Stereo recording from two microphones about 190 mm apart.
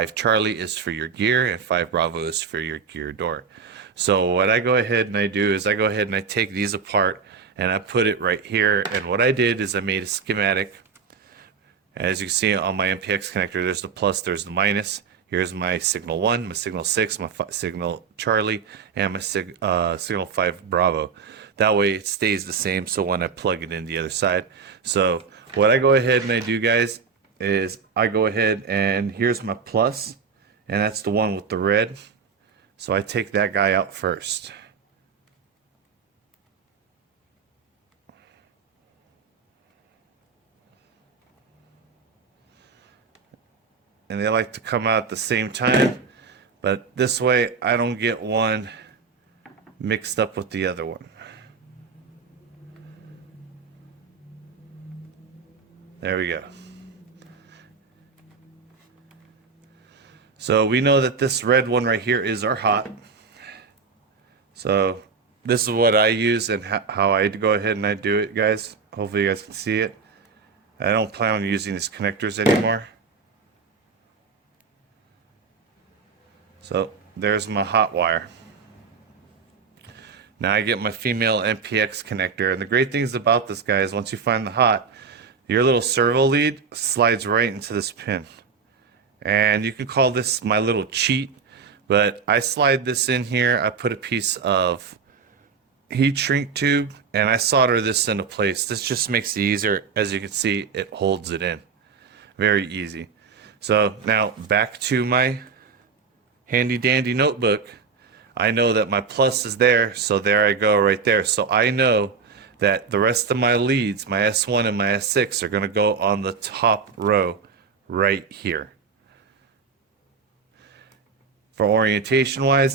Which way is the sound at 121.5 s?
60° right (ahead or behind).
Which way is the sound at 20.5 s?
60° right (ahead or behind).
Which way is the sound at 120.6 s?
65° right (ahead or behind).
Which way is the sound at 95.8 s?
60° right (ahead or behind).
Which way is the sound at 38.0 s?
65° right (ahead or behind).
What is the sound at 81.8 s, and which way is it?
Speech, 60° right (ahead or behind).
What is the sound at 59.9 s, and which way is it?
A man's voice, 65° right (ahead or behind).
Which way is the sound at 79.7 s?
60° right (ahead or behind).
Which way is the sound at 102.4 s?
65° right (ahead or behind).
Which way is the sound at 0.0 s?
65° right (ahead or behind).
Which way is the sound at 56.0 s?
65° right (ahead or behind).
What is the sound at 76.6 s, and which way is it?
Speech, 60° right (ahead or behind).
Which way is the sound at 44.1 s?
60° right (ahead or behind).